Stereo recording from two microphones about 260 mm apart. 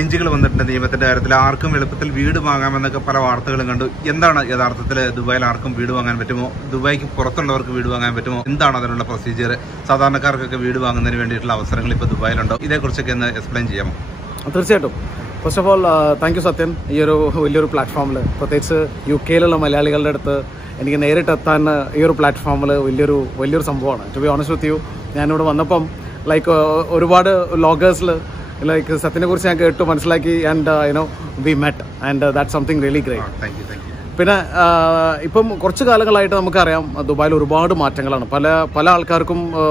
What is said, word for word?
ചേഞ്ചുകൾ വന്നിട്ടുണ്ട് നിയമത്തിന്റെ കാര്യത്തിൽ. ആർക്കും എളുപ്പത്തിൽ വീട് വാങ്ങാമെന്നൊക്കെ പല വാർത്തകളും കണ്ടു. എന്താണ് യഥാർത്ഥത്തിൽ ദുബായിൽ ആർക്കും വീട് വാങ്ങാൻ പറ്റുമോ? ദുബായിക്ക് പുറത്തുള്ളവർക്ക് വീട് വാങ്ങാൻ പറ്റുമോ? എന്താണ് അതിനുള്ള പ്രൊസീജിയർ? സാധാരണക്കാർക്കൊക്കെ വീട് വാങ്ങുന്നതിന് വേണ്ടിയിട്ടുള്ള അവസരങ്ങൾ ഇപ്പോൾ ദുബായിലുണ്ടോ? ഇതേക്കുറിച്ചൊക്കെ ഒന്ന് എക്സ്പ്ലെയിൻ ചെയ്യാമോ? തീർച്ചയായിട്ടും. First of all thank you Sathyan, ഈ ഒരു വലിയൊരു പ്ലാറ്റ്ഫോമിൽ, പ്രത്യേകിച്ച് യു കെയിലുള്ള മലയാളികളുടെ അടുത്ത് എനിക്ക് നേരിട്ടെത്താൻ ഈ ഒരു പ്ലാറ്റ്ഫോമിൽ വലിയൊരു വലിയൊരു സംഭവമാണ്. To be honest with you, ഞാനിവിടെ വന്നപ്പം ലൈക്ക് ഒരുപാട് വ്ളോഗേഴ്സിൽ ലൈക്ക് സത്യനെ കുറിച്ച് ഞാൻ കേട്ടു, മനസ്സിലാക്കി, and you know we met and that something really great. പിന്നെ ഇപ്പം കുറച്ച് കാലങ്ങളായിട്ട് നമുക്കറിയാം ദുബായിൽ ഒരുപാട് മാറ്റങ്ങളാണ്. പല പല ആൾക്കാർക്കും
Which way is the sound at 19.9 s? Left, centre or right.
Centre.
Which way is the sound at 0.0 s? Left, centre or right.
Centre.